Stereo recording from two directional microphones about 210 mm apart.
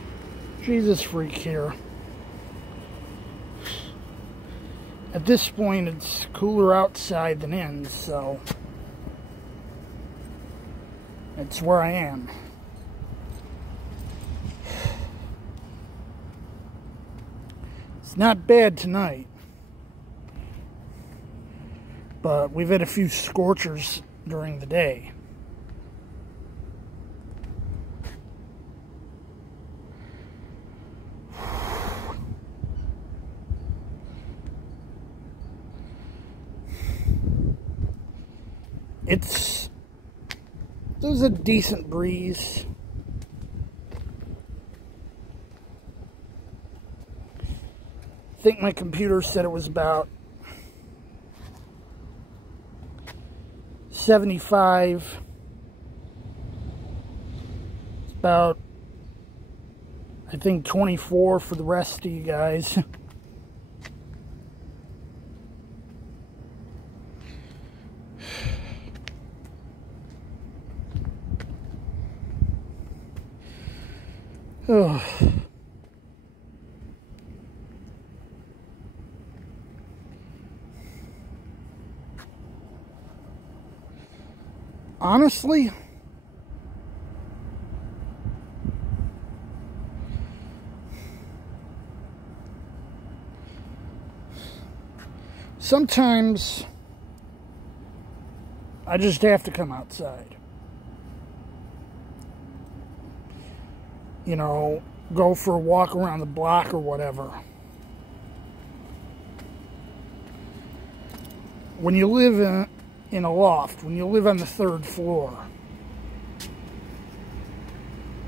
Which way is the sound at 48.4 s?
10° right (ahead or behind).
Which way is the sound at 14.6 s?
15° right (ahead or behind).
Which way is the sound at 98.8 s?
15° right (ahead or behind).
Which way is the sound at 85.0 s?
15° right (ahead or behind).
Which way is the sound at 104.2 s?
15° right (ahead or behind).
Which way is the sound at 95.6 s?
15° right (ahead or behind).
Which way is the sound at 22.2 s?
15° right (ahead or behind).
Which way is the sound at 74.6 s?
10° right (ahead or behind).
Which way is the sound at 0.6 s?
5° right (ahead or behind).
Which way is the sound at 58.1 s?
10° right (ahead or behind).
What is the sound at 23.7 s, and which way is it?
A woman's voice, 10° right (ahead or behind).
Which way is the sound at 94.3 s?
15° right (ahead or behind).